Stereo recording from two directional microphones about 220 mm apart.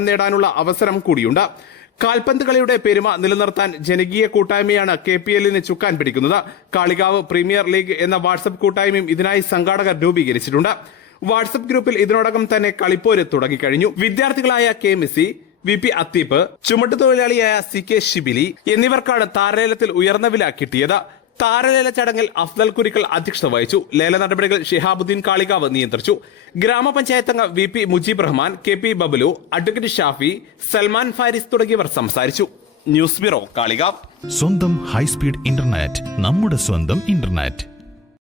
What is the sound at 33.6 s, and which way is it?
Speech, 25° left (ahead or behind).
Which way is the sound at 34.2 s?
Centre (ahead or behind).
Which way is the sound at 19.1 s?
50° left (ahead or behind).